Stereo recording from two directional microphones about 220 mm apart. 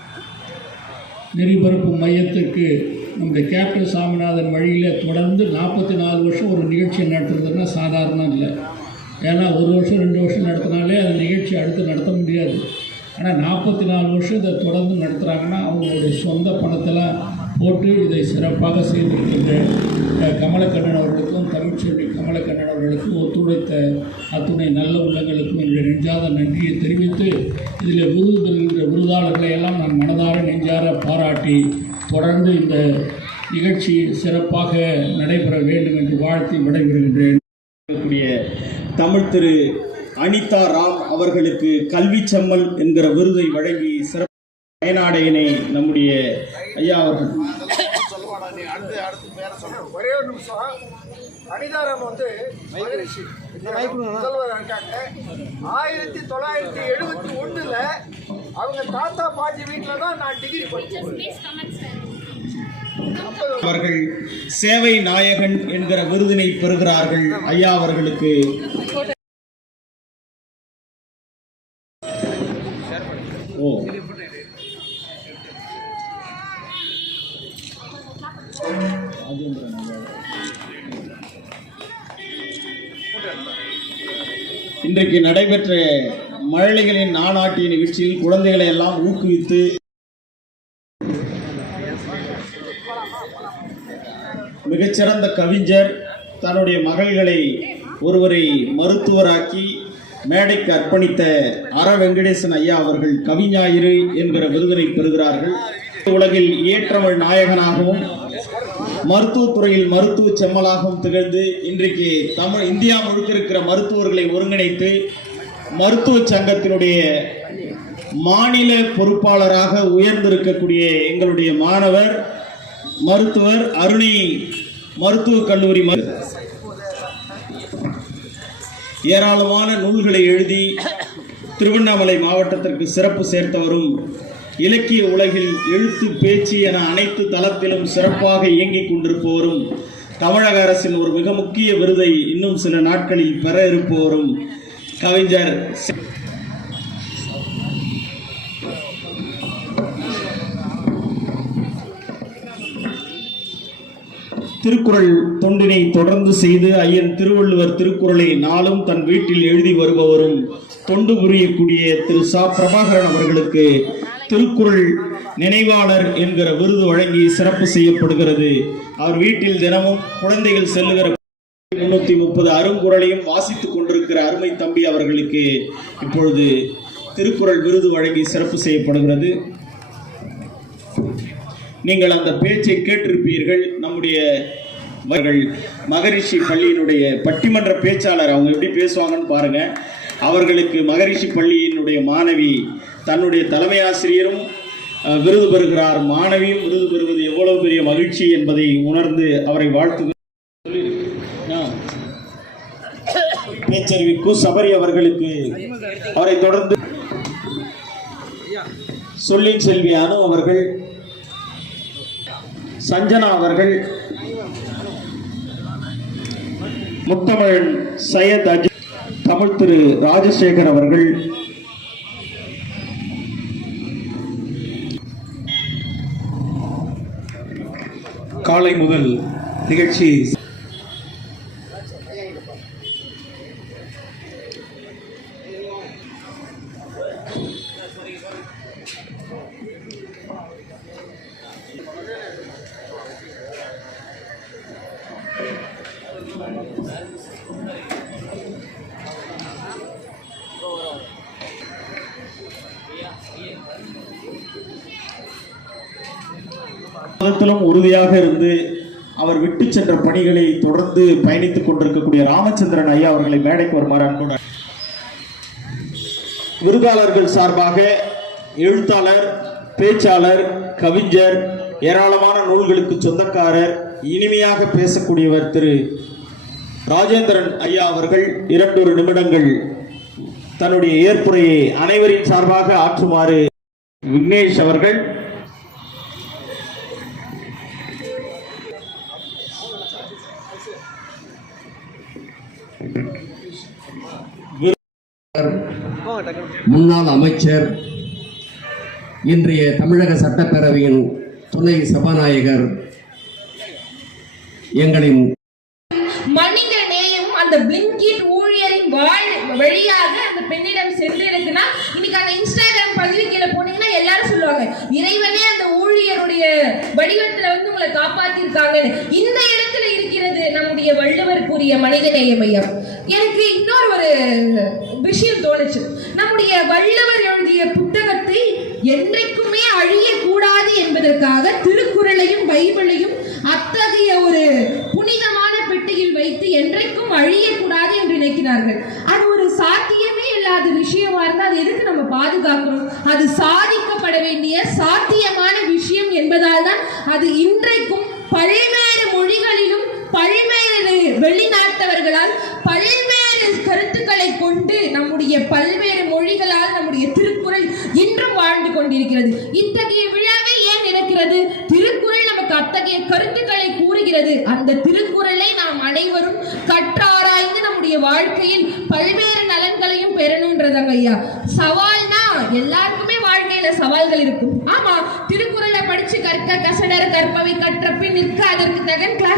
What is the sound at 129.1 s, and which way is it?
A man's voice, 45° left (ahead or behind).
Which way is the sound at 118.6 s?
50° left (ahead or behind).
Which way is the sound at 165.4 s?
50° left (ahead or behind).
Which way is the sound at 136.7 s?
50° left (ahead or behind).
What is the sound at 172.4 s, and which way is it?
A man's voice, 50° left (ahead or behind).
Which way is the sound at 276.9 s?
50° left (ahead or behind).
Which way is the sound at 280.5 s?
50° left (ahead or behind).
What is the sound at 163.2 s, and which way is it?
A man's voice, 45° left (ahead or behind).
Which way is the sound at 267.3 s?
50° left (ahead or behind).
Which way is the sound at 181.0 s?
45° left (ahead or behind).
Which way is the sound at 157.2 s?
45° left (ahead or behind).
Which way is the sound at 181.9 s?
50° left (ahead or behind).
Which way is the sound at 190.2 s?
50° left (ahead or behind).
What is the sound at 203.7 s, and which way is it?
A man's voice, 55° left (ahead or behind).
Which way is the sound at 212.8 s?
50° left (ahead or behind).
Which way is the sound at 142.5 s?
50° left (ahead or behind).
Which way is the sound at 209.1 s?
55° left (ahead or behind).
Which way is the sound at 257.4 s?
50° left (ahead or behind).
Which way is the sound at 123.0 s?
50° left (ahead or behind).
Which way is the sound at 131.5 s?
50° left (ahead or behind).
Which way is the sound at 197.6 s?
50° left (ahead or behind).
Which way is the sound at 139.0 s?
45° left (ahead or behind).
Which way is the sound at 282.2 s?
50° left (ahead or behind).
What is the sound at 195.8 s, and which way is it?
A man's voice, 50° left (ahead or behind).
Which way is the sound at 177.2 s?
45° left (ahead or behind).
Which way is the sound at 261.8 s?
50° left (ahead or behind).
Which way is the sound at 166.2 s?
50° left (ahead or behind).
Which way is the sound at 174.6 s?
50° left (ahead or behind).